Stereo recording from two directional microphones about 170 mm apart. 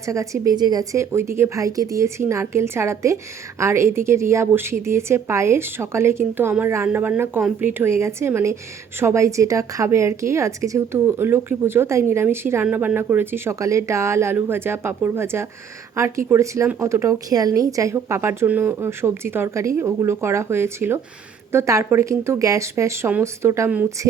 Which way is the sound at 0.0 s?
20° right (ahead or behind).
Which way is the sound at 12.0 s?
15° right (ahead or behind).